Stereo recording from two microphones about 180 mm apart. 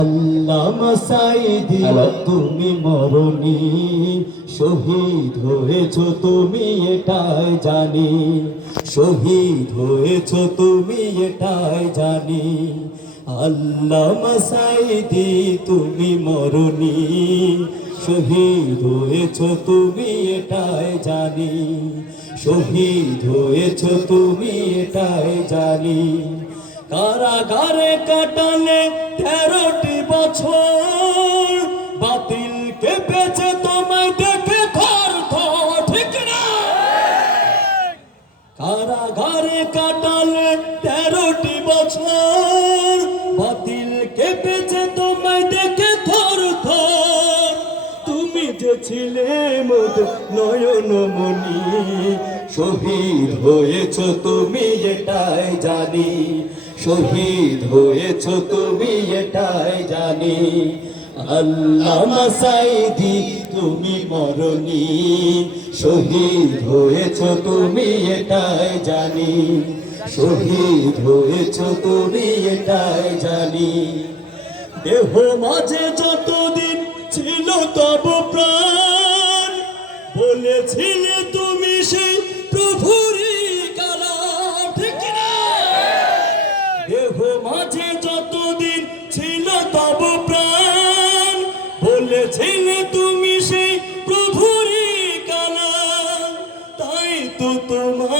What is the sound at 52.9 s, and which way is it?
Music, 10° left (ahead or behind).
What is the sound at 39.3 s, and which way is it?
Music, 50° left (ahead or behind).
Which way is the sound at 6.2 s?
15° left (ahead or behind).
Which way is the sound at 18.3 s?
50° left (ahead or behind).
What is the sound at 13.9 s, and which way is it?
Mantra, 50° left (ahead or behind).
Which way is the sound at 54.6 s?
10° right (ahead or behind).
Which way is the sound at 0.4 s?
20° left (ahead or behind).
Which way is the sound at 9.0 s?
50° left (ahead or behind).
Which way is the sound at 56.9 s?
5° right (ahead or behind).